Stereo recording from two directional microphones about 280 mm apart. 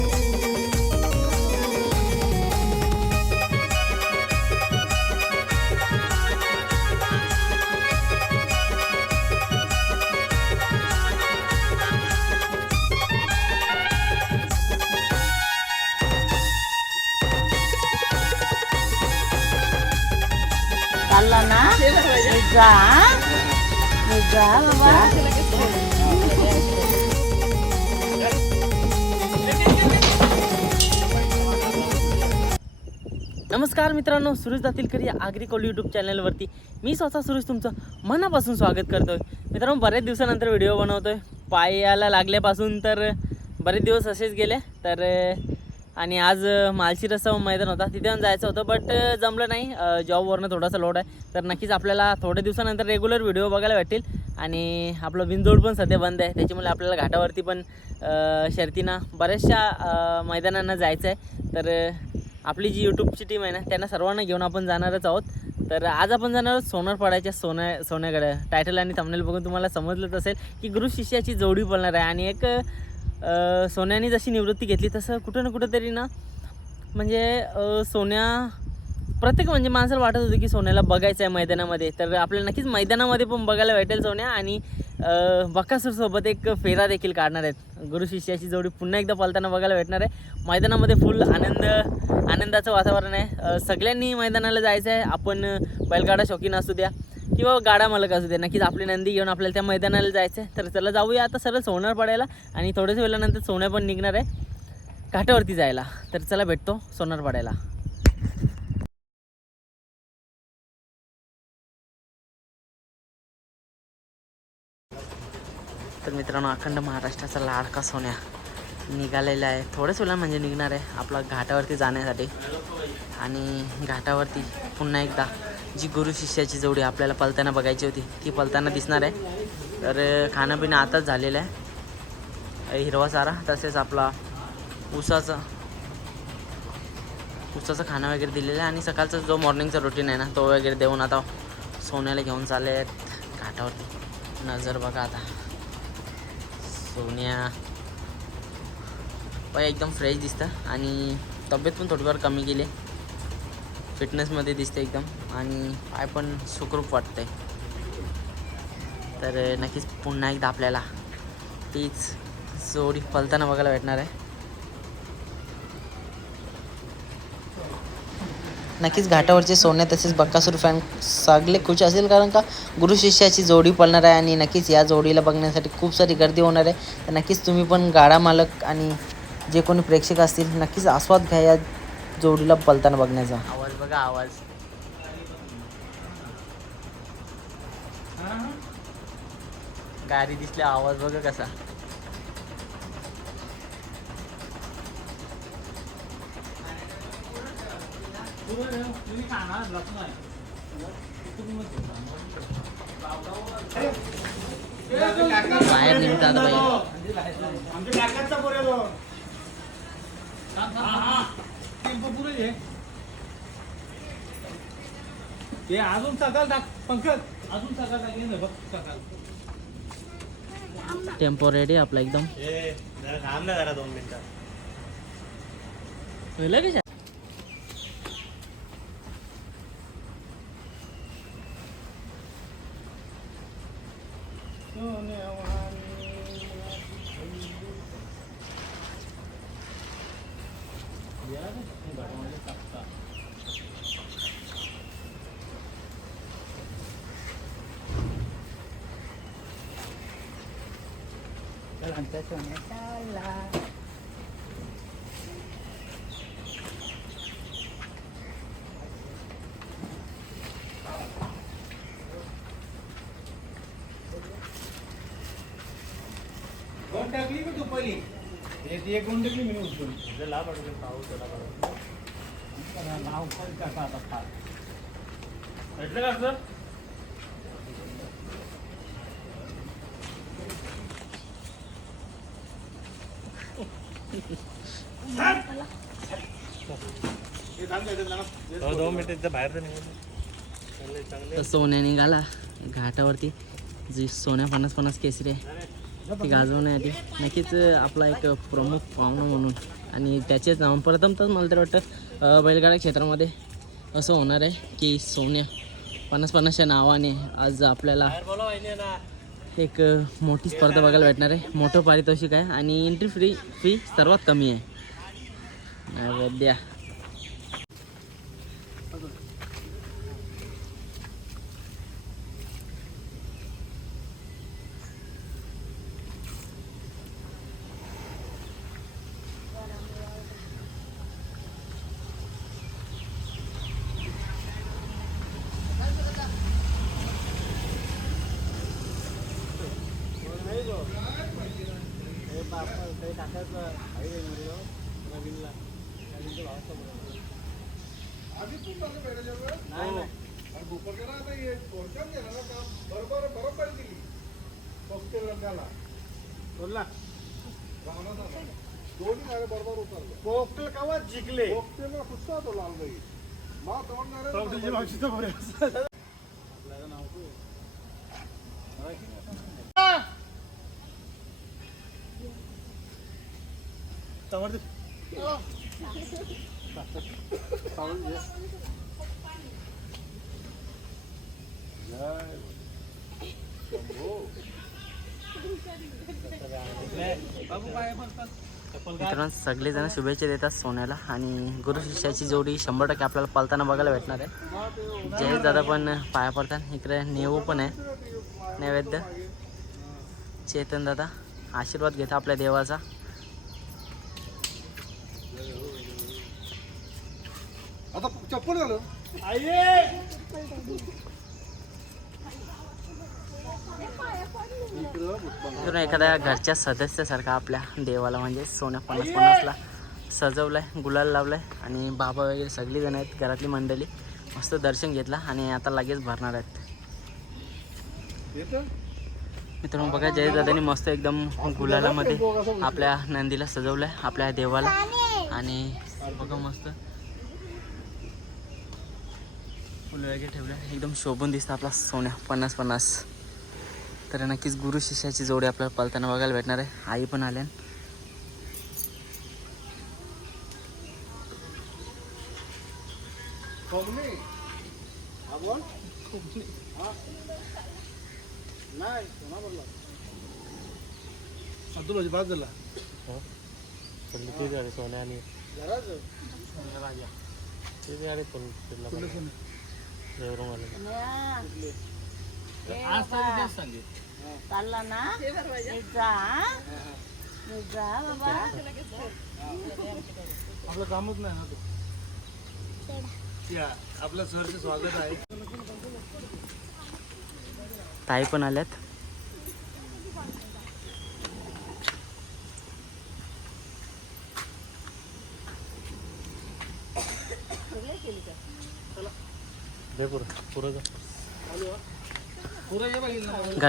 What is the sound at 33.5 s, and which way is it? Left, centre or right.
Speech, centre.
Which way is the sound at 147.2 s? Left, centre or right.
Centre.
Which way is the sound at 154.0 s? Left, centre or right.
Centre.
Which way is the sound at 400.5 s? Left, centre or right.
Centre.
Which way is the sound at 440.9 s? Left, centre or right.
Centre.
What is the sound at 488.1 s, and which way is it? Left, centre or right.
Speech, centre.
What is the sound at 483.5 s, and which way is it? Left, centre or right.
Speech, right.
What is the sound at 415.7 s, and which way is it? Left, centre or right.
Speech, centre.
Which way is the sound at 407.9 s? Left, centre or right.
Centre.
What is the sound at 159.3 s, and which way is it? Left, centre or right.
Speech, centre.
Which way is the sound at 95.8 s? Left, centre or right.
Centre.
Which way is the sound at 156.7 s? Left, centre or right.
Centre.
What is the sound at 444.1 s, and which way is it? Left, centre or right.
Speech, centre.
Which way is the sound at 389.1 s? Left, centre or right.
Centre.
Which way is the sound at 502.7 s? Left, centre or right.
Right.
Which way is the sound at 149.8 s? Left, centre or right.
Centre.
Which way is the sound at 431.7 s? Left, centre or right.
Centre.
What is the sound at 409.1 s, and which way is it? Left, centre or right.
Speech, right.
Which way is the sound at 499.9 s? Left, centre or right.
Right.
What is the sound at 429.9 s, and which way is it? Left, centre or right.
Speech, centre.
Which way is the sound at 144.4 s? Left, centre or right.
Centre.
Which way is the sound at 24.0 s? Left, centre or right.
Centre.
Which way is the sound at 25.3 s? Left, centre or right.
Centre.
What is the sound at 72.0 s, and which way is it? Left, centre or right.
Speech, centre.